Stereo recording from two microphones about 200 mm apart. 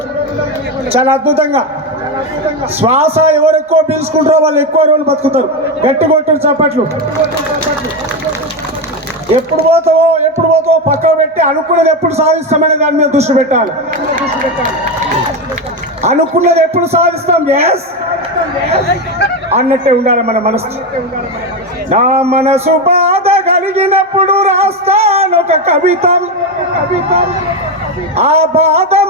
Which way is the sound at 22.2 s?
30° right (ahead or behind).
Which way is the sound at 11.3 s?
30° right (ahead or behind).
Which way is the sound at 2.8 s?
30° right (ahead or behind).